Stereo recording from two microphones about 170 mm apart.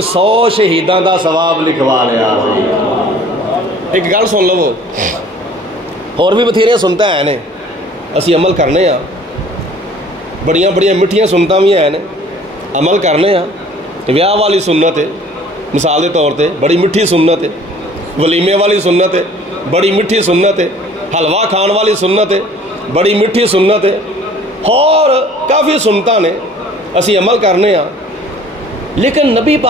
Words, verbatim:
सौ शहीदा का सवाब लिखवा लिया। एक गल सुन लवो, होर भी बथेरिया सुनता है ने, असी अमल करने आ, बड़िया बड़िया मिठिया सुनता भी है ने, अमल करने आ। विआह वाली सुन्नत है मिसाल के तौर पर, बड़ी मिठी सुन्नत है। वलीमे वाली सुन्नत है, बड़ी मिठी सुन्नत है। हलवा खाण वाली सुन्नत है, बड़ी मिठी सुन्नत है। और काफ़ी सुन्नतां ने, असी अमल करने आ। लेकिन नबी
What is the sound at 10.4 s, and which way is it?
A man's voice, 45° right (ahead or behind).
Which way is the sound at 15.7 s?
45° right (ahead or behind).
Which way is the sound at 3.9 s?
55° right (ahead or behind).